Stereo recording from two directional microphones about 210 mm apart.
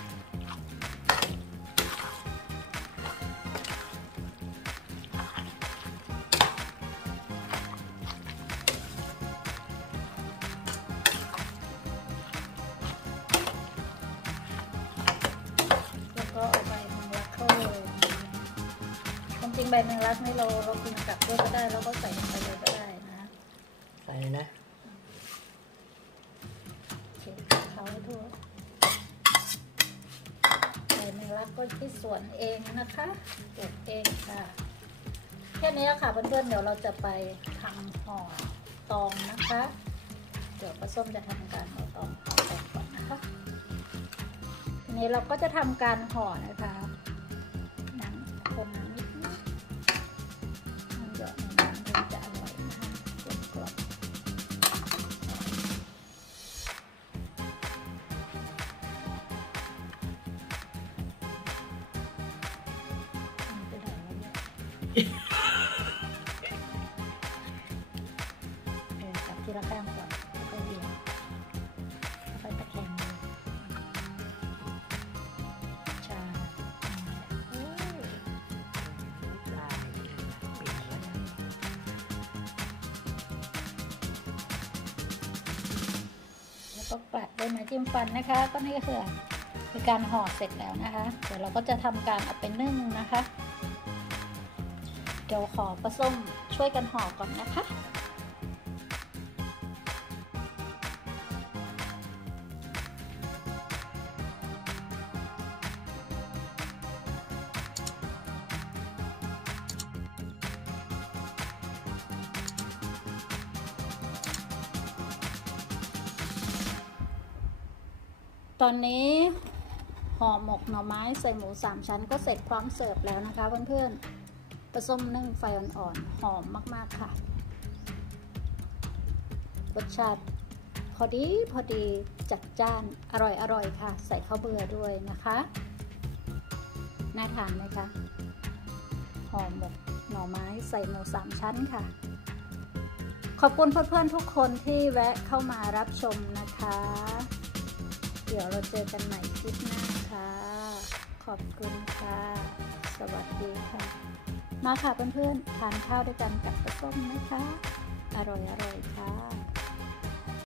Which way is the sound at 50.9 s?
Centre (ahead or behind).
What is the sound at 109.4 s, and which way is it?
Music, centre (ahead or behind).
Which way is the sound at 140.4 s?
15° left (ahead or behind).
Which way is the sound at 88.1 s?
Centre (ahead or behind).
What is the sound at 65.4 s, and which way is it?
Music, 15° right (ahead or behind).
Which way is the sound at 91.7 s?
Centre (ahead or behind).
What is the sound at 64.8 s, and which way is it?
Music, 5° left (ahead or behind).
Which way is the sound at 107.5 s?
Centre (ahead or behind).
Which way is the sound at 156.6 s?
Centre (ahead or behind).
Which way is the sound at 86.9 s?
Centre (ahead or behind).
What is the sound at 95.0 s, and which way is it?
Speech, 5° left (ahead or behind).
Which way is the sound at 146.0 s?
Centre (ahead or behind).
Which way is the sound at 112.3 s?
Centre (ahead or behind).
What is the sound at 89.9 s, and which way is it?
Speech, centre (ahead or behind).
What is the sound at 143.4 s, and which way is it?
Speech, 10° left (ahead or behind).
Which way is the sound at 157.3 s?
20° left (ahead or behind).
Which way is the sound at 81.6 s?
Centre (ahead or behind).